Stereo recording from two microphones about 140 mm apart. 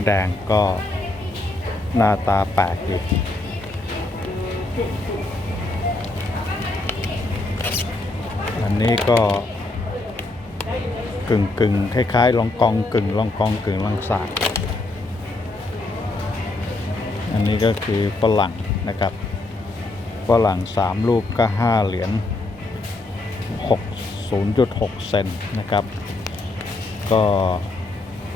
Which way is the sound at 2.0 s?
20° left (ahead or behind).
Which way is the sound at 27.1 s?
35° left (ahead or behind).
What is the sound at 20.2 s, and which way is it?
Speech, 25° left (ahead or behind).